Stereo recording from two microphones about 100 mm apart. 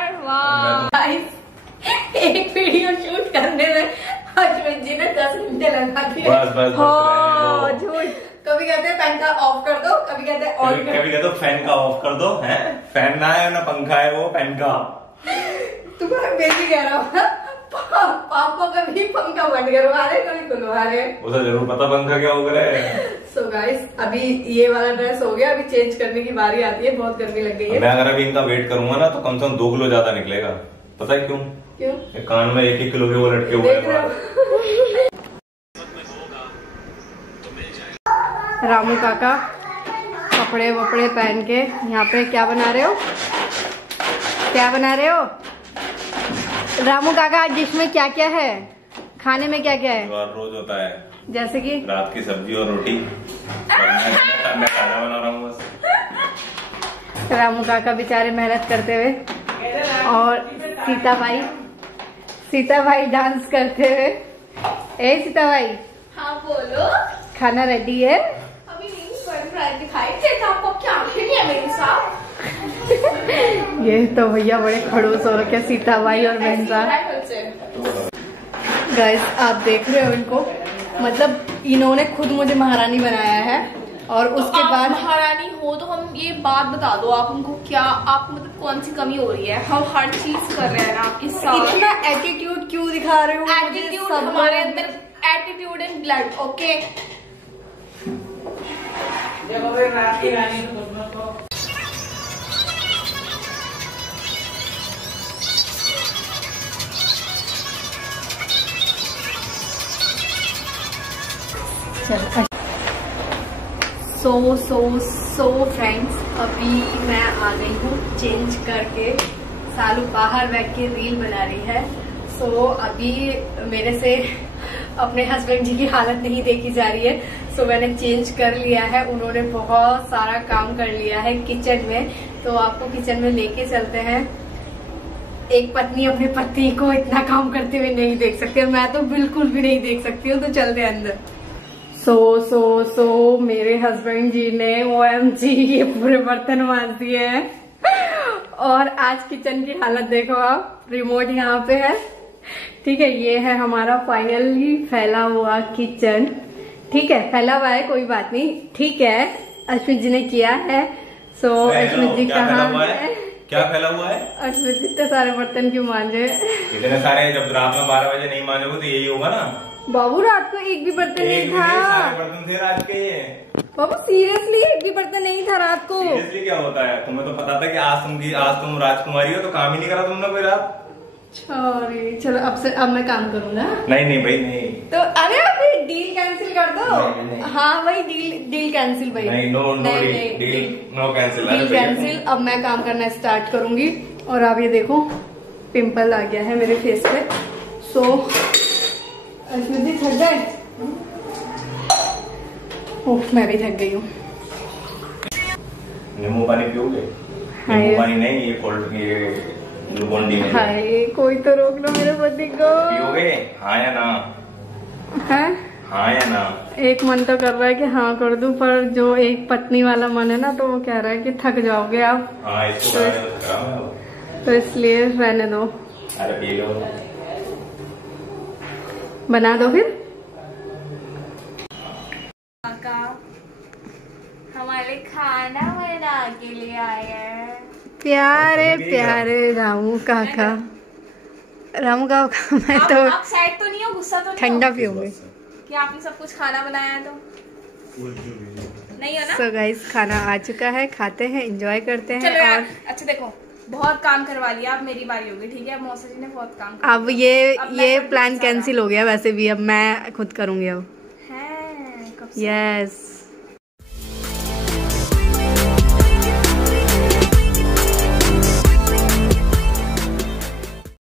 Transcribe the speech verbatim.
एक video shoot करने में अश्विन जी ने दस घंटे लगा दिए। बस बस बस झूठ। कभी कहते हैं फैन का ऑफ कर दो, कभी कहते हैं ऑन कर दो, कभी कहते हैं फैन का ऑफ कर दो। है फैन ना है ना पंखा है, वो फैन का। तुम्हारा बेबी कह रहा हूँ पा, पापा कभी पंखा बंद करवा रहे, कभी खुलवा रहे। उसे जरूर पता पंखा क्या हो गया है। सो गाइस अभी ये वाला ड्रेस हो गया, अभी चेंज करने की बारी आती है, बहुत गर्मी लग गई है। मैं अगर अभी इनका वेट करूंगा ना तो कम से कम दो किलो ज्यादा निकलेगा। पता है क्यों? क्यों? एक कान में एक एक किलो के वो लटके हुए हैं। रामू काका कपड़े वपड़े पहन के यहाँ पे क्या बना रहे हो? क्या बना रहे हो रामू काका? आज डिश में क्या क्या है? खाने में क्या क्या है? रोज होता है जैसे कि रात की सब्जी और रोटी। मैं खाना बना रहा हूँ बस। रामू काका बेचारे मेहनत करते हुए, और सीता भाई सीता भाई डांस करते हुए। ए सीता भाई। हाँ बोलो। खाना रेडी है? अभी नहीं दिखाई देता आपको, क्या आंखें नहीं है मेरे साथ। ये तो भैया बड़े खड़ूस हो रखे सीता भाई और बहन साहब। गाइस आप देख रहे हो इनको, मतलब इन्होंने खुद मुझे महारानी बनाया है, और उसके बाद महारानी हो तो हम ये बात बता दो आप उनको, क्या आप मतलब कौन सी कमी हो रही है? हम हर चीज कर रहे हैं ना आपके साथ। इतना एटीट्यूड क्यों दिखा रहे हो? एटीट्यूड हमारे अंदर, attitude in blood. Okay so so so friends, अभी मैं आ गई हूँ चेंज करके। सालू बाहर बैठ के रील बना रही है। सो so, अभी मेरे से अपने हस्बैंड जी की हालत नहीं देखी जा रही है। सो so, मैंने चेंज कर लिया है, उन्होंने बहुत सारा काम कर लिया है किचन में, तो आपको किचन में लेके चलते हैं। एक पत्नी अपने पति को इतना काम करते हुए नहीं देख सकती, मैं तो बिल्कुल भी नहीं देख सकती हूँ। तो चलते हैं अंदर। सो सो सो मेरे हस्बैंड जी ने ओ एम जी ये पूरे बर्तन मांज दिए हैं, और आज किचन की हालत देखो आप। रिमोट यहाँ पे है, ठीक है। ये है हमारा फाइनली फैला हुआ किचन, ठीक है। फैला हुआ है, कोई बात नहीं, ठीक है। अश्विन जी ने किया है। सो अश्विन जी कहाँ है? क्या फैला हुआ है? अश्विन जी इतने सारे बर्तन क्यों मांजे? इतने सारे, जब रात में बारह बजे नहीं मांजोगे तो यही होगा ना बाबू। रात को एक भी बर्तन नहीं था। सारे बर्तन थे रात के। बाबू सीरियसली एक भी बर्तन नहीं था रात को। सीरियसली क्या होता है? तुम्हें तो पता था कि आज तुम आज तुम राजकुमारी हो, तो काम ही नहीं करा तुमने कोई रात। सॉरी, चलो अब से अब मैं काम करूंगा। नहीं नहीं भाई नहीं। तो अरे अभी डील कैंसिल कर दो। नहीं, नहीं। हाँ भाई डील डील कैंसिल भाई। नहीं no no deal no cancel deal cancel. अब मैं काम करना स्टार्ट करूंगी। और आप ये देखो पिंपल आ गया है मेरे फेस पे। सो अश्विन जी थक गए? ओह मैं भी थक गई हूँ। नींबू पानी पियोगे? नींबू पानी नहीं, ये कोल्ड ये ग्लूकोन डी में। हाय कोई तो रोक लो मेरे पति को। पियोगे? हाँ या ना? है हाँ या ना? एक मन तो कर रहा है कि हाँ कर दूं, पर जो एक पत्नी वाला मन है ना, तो वो कह रहा है कि थक जाओगे आप। हाँ इसको तो, तो इसलिए रहने दो। अरे पी लो। बना दो फिर। काका हमारे खाना बना के लिए आए हैं। प्यारे प्यारे रामू काका। रामू काका मैं आप, तो आप साइड तो नहीं हो, गुस्सा तो नहीं? ठंडा पियोगे कि आपने सब कुछ खाना बनाया है तो नहीं हो ना? सो गाइस खाना आ चुका है, खाते हैं, एंजॉय करते हैं। और अच्छा देखो बहुत काम करवा लिया, अब मेरी बारी होगी, ठीक है। मौसा जी ने बहुत काम कर अब ये अब ये प्लान कैंसिल हो गया वैसे भी, अब मैं खुद करूंगी अब। यस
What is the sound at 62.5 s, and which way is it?
A woman's voice, 15° left (ahead or behind).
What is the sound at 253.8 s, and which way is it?
A woman's voice, 25° left (ahead or behind).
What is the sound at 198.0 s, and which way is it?
Dishes, 15° left (ahead or behind).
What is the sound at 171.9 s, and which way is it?
A man's voice, 20° right (ahead or behind).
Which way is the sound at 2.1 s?
15° left (ahead or behind).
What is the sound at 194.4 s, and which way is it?
A man's voice, 5° left (ahead or behind).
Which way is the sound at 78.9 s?
15° left (ahead or behind).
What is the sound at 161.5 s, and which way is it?
A woman's voice, 15° left (ahead or behind).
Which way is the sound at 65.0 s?
15° left (ahead or behind).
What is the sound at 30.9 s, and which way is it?
A man's voice, 15° left (ahead or behind).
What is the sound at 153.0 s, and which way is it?
Speech, 15° left (ahead or behind).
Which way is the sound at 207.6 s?
20° left (ahead or behind).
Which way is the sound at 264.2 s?
Centre (ahead or behind).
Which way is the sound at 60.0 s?
20° left (ahead or behind).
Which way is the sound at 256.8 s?
5° right (ahead or behind).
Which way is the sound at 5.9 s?
15° left (ahead or behind).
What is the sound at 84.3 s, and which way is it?
A woman's voice, 10° right (ahead or behind).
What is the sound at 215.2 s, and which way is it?
A woman's voice, 15° left (ahead or behind).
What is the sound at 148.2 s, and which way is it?
Speech, 15° left (ahead or behind).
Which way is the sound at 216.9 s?
15° right (ahead or behind).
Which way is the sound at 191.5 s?
15° left (ahead or behind).